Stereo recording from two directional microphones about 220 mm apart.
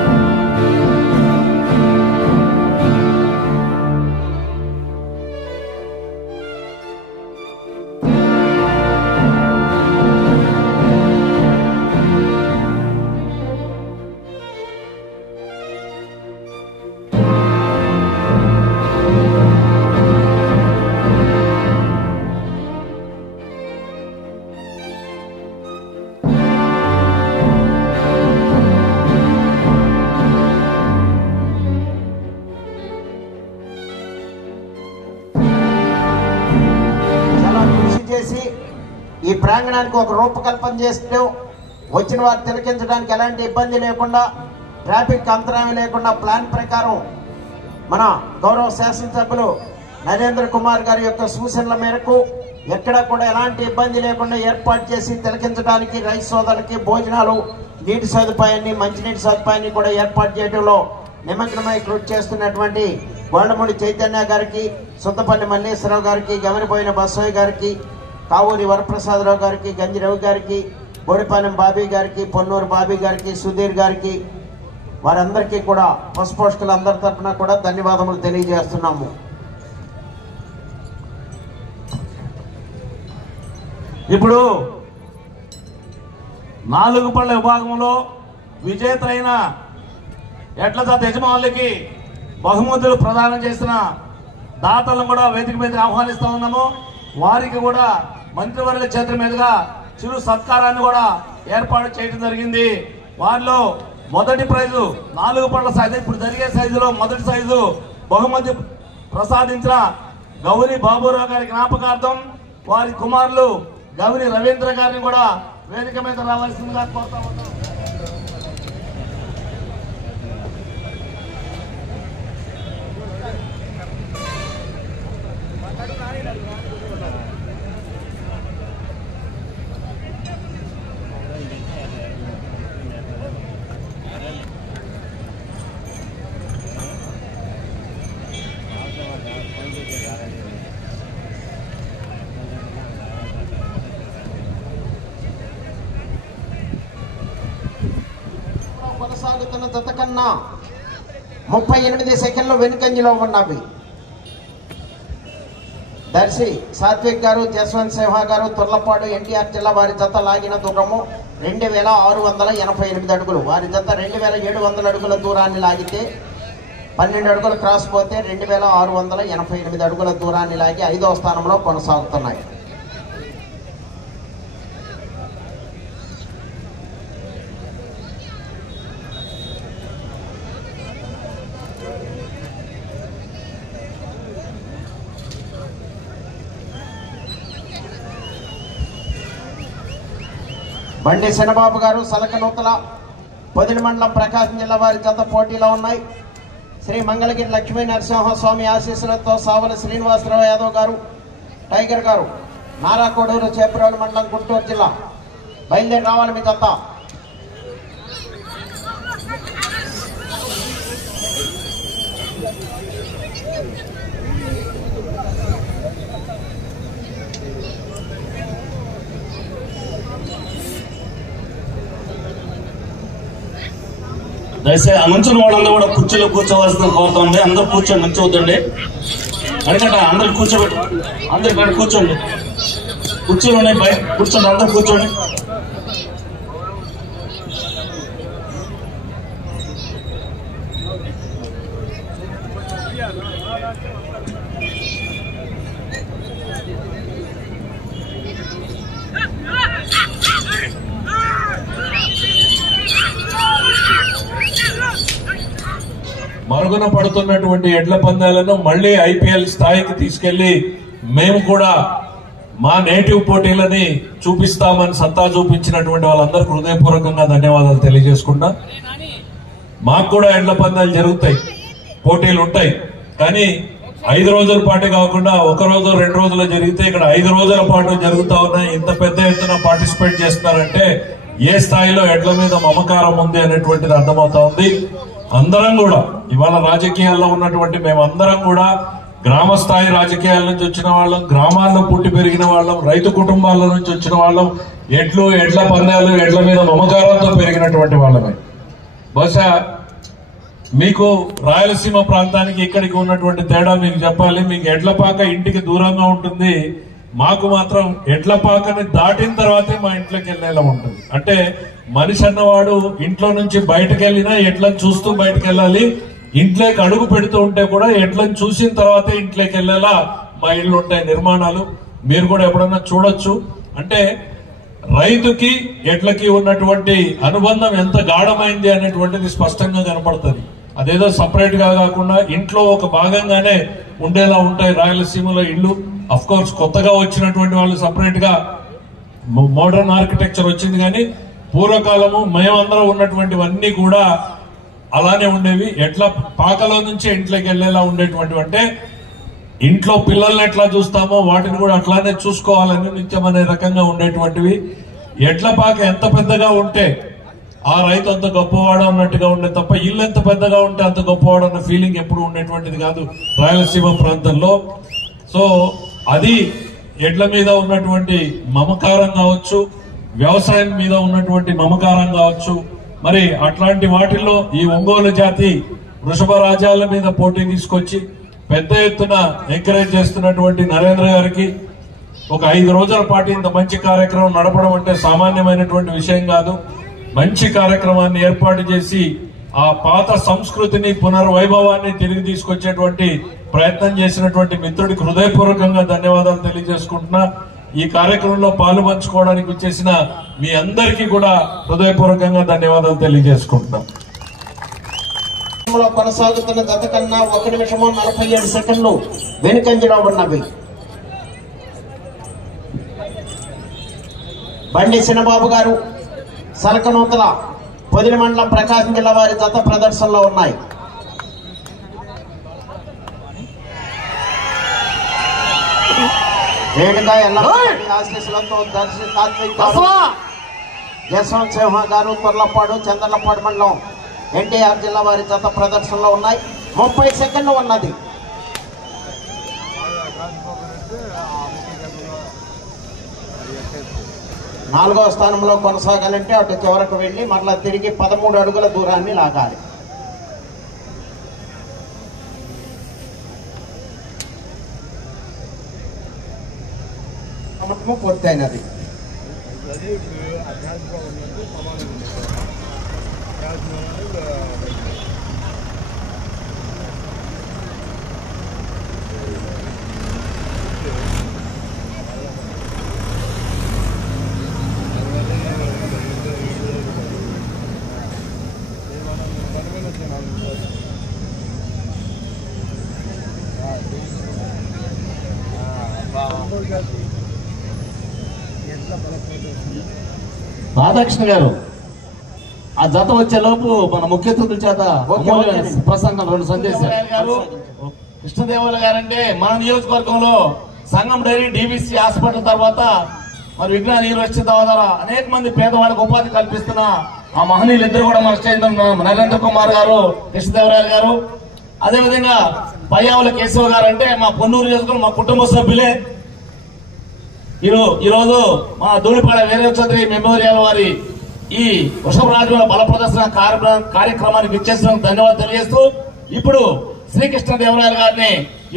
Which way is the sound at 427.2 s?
15° right (ahead or behind).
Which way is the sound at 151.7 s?
20° right (ahead or behind).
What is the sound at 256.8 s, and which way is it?
A man's voice, 30° left (ahead or behind).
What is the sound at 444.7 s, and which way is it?
A man's voice, 30° right (ahead or behind).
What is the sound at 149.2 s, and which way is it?
A man's voice, 20° right (ahead or behind).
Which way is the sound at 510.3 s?
35° left (ahead or behind).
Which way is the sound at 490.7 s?
35° right (ahead or behind).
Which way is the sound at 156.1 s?
20° right (ahead or behind).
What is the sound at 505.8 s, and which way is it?
A man's voice, 35° left (ahead or behind).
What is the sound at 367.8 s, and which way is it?
A man's voice, 30° left (ahead or behind).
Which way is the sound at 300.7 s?
25° left (ahead or behind).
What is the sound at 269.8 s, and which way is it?
A man's voice, 30° left (ahead or behind).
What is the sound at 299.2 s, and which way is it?
A man's voice, 25° left (ahead or behind).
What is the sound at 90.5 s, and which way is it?
A man's voice, 15° right (ahead or behind).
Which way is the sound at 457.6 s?
45° right (ahead or behind).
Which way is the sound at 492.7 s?
30° right (ahead or behind).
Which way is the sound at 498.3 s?
30° left (ahead or behind).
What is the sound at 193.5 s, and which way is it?
A man's voice, 20° right (ahead or behind).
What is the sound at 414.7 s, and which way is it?
A man's voice, 25° right (ahead or behind).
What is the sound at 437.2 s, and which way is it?
Speech, 25° right (ahead or behind).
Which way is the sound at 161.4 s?
20° right (ahead or behind).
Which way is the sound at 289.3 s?
30° left (ahead or behind).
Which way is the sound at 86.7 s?
15° right (ahead or behind).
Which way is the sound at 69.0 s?
15° right (ahead or behind).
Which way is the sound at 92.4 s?
15° right (ahead or behind).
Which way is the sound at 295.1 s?
25° left (ahead or behind).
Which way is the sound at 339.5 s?
30° left (ahead or behind).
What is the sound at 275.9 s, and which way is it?
A man's voice, 30° left (ahead or behind).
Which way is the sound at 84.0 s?
15° right (ahead or behind).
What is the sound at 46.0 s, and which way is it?
A man's voice, 15° right (ahead or behind).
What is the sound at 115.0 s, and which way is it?
A man's voice, 15° right (ahead or behind).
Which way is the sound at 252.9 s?
Centre (ahead or behind).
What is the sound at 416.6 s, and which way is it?
A man's voice, 25° right (ahead or behind).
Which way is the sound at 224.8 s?
25° right (ahead or behind).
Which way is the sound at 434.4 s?
20° right (ahead or behind).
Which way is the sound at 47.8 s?
15° right (ahead or behind).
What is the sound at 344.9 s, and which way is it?
A man's voice, 30° left (ahead or behind).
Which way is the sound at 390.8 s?
30° left (ahead or behind).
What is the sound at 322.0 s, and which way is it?
A man's voice, 30° left (ahead or behind).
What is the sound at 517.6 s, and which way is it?
A man's voice, 30° left (ahead or behind).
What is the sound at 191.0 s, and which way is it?
A man's voice, 20° right (ahead or behind).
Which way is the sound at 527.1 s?
35° left (ahead or behind).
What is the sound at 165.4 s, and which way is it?
A man's voice, 20° right (ahead or behind).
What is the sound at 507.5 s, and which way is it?
A man's voice, 25° left (ahead or behind).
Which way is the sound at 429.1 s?
15° right (ahead or behind).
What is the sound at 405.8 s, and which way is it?
A man's voice, 30° right (ahead or behind).